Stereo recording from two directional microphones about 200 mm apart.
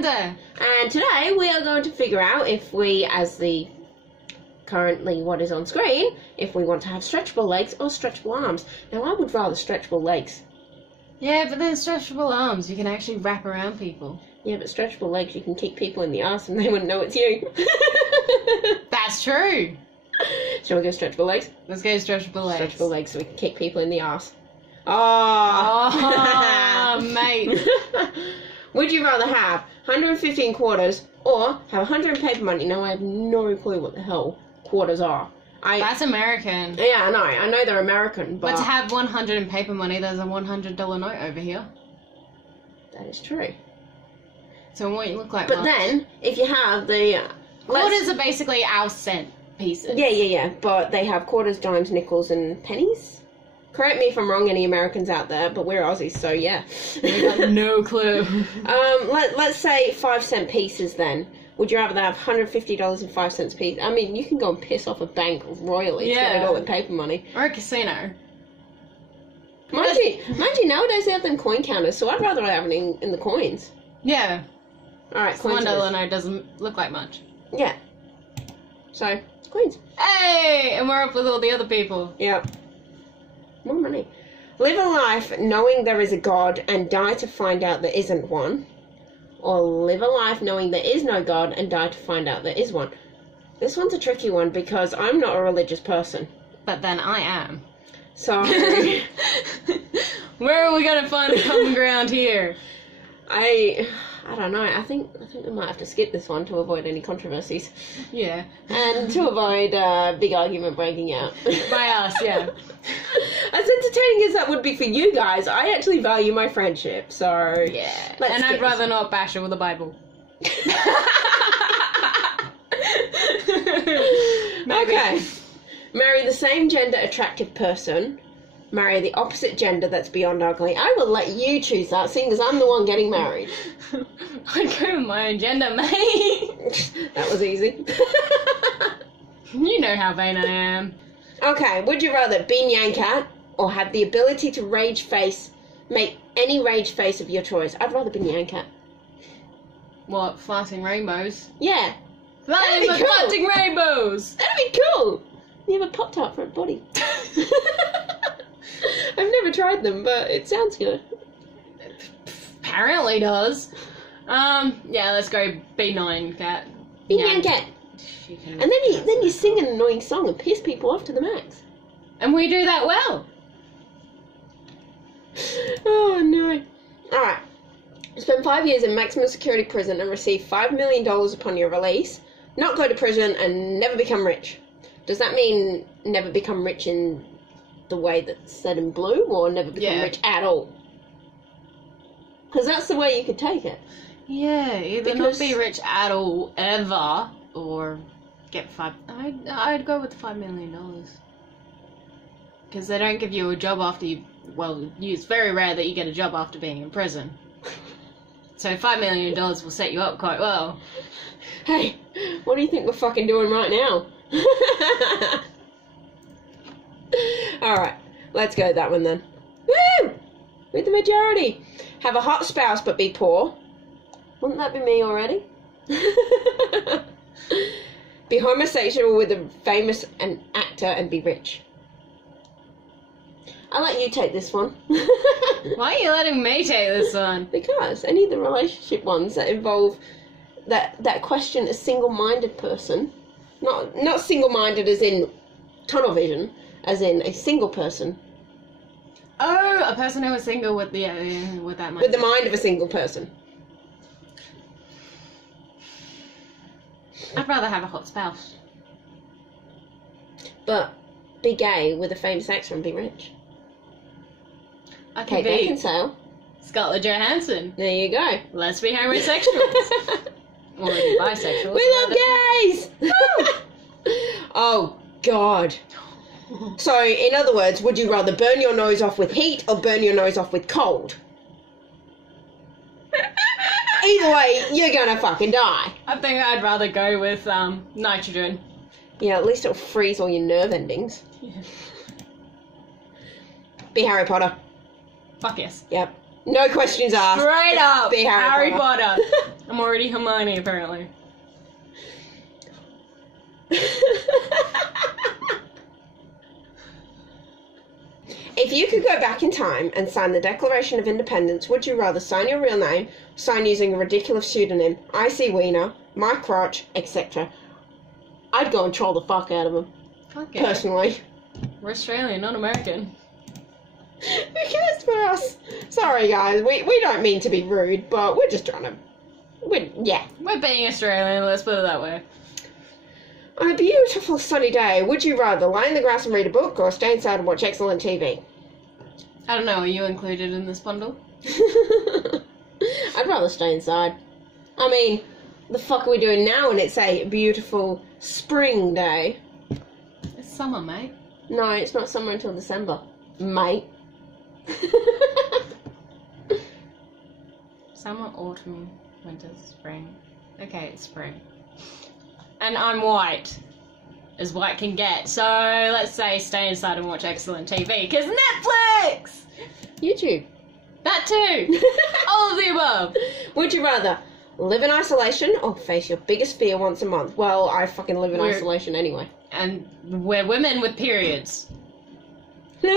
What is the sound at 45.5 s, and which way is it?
Speech, 15° left (ahead or behind).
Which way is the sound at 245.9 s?
15° left (ahead or behind).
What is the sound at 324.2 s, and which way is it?
Speech, 20° left (ahead or behind).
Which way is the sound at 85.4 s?
15° left (ahead or behind).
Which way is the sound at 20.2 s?
10° left (ahead or behind).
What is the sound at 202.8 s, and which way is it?
A woman's voice, 10° right (ahead or behind).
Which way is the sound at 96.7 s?
10° right (ahead or behind).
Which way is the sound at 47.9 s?
10° right (ahead or behind).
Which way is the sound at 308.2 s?
15° left (ahead or behind).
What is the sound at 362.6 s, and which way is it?
A woman's voice, 10° right (ahead or behind).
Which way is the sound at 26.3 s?
15° left (ahead or behind).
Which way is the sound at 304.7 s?
15° left (ahead or behind).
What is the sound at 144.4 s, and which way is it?
A woman's voice, 15° left (ahead or behind).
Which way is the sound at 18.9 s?
10° right (ahead or behind).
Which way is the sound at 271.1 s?
15° left (ahead or behind).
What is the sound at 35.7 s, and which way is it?
A man's voice, 10° right (ahead or behind).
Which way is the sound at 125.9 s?
20° left (ahead or behind).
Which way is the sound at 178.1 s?
20° left (ahead or behind).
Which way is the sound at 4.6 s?
10° left (ahead or behind).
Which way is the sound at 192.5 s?
10° left (ahead or behind).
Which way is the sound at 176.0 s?
15° left (ahead or behind).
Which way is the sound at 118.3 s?
10° right (ahead or behind).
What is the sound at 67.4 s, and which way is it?
A woman's voice, 10° right (ahead or behind).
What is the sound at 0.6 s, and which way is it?
Speech, 10° left (ahead or behind).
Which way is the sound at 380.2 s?
10° right (ahead or behind).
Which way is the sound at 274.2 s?
20° left (ahead or behind).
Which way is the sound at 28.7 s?
15° left (ahead or behind).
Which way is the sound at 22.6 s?
25° left (ahead or behind).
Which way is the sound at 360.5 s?
10° right (ahead or behind).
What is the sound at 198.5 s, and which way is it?
A woman's voice, 10° right (ahead or behind).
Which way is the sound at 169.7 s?
10° left (ahead or behind).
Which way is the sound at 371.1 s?
5° right (ahead or behind).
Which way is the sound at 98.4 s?
10° right (ahead or behind).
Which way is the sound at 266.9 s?
10° right (ahead or behind).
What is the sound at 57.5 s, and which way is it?
A woman's voice, 15° right (ahead or behind).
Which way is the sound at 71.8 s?
10° left (ahead or behind).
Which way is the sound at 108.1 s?
10° right (ahead or behind).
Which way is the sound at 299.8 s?
10° right (ahead or behind).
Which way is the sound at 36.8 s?
15° left (ahead or behind).